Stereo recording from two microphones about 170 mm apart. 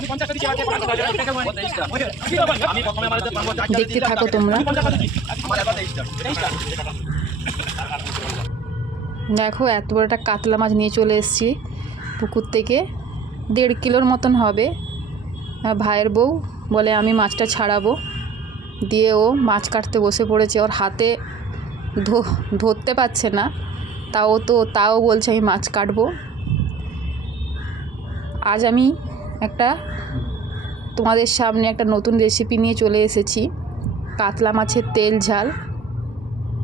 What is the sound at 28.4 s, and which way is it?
A woman's voice, 30° right (ahead or behind).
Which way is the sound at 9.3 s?
35° right (ahead or behind).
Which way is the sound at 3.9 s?
35° right (ahead or behind).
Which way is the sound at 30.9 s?
25° right (ahead or behind).